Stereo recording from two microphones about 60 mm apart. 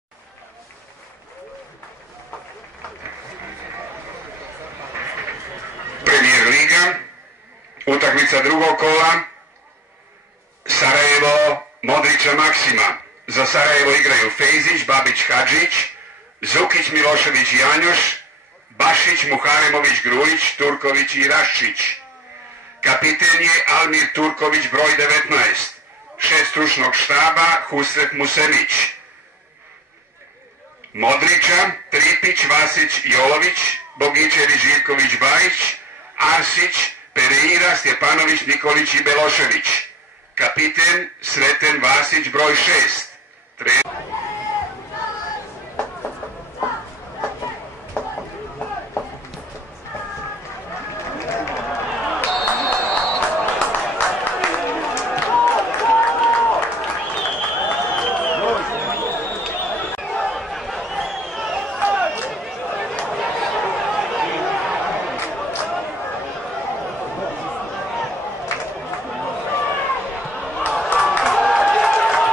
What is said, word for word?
Premier Liga, utakmica drugog kola, Sarajevo, Modrića Maksima. Za Sarajevo igraju Fejzić, Babić Hadžić, Zukić, Milošević Janjuš, Bašić, Muharemović Grujić, Turković i Raščić. Kapiten je Almir Turković, broj devetnaest. Šest stručnog štaba, Husret Musenić. Modrića, Tripić, Vasić, Jolović, Bogićević, Živković, Bajić, Arsić, Pereira, Stjepanović, Nikolić i Belošević. Kapiten Sreten Vasić, broj šest.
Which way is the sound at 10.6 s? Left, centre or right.
Right.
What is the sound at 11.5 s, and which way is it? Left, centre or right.
A man's voice, right.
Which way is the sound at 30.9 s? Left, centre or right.
Right.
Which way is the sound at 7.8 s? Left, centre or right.
Right.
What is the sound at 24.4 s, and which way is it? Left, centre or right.
Speech, right.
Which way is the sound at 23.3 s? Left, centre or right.
Right.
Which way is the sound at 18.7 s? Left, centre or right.
Right.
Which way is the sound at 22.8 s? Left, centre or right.
Right.